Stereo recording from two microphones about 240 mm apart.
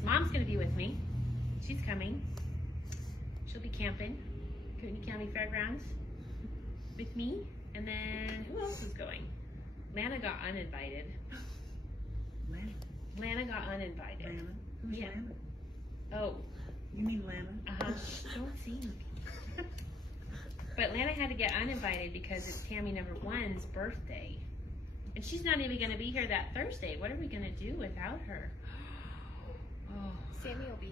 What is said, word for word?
Mom's gonna be with me. She's coming. She'll be camping, Kootenai County Fairgrounds with me. And then who else is going? Lana got uninvited. Lana? Lana got uninvited. Lana? Who's yeah. Lana? Oh. You mean Lana? Uh-huh. Don't sing. But Lana had to get uninvited because it's Tammy number one's birthday. And she's not even going to be here that Thursday. What are we going to do without her? Oh. Sammy will be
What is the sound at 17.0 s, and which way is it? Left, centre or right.
A woman's voice, centre.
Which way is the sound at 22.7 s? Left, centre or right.
Left.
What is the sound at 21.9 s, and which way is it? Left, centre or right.
A woman's voice, centre.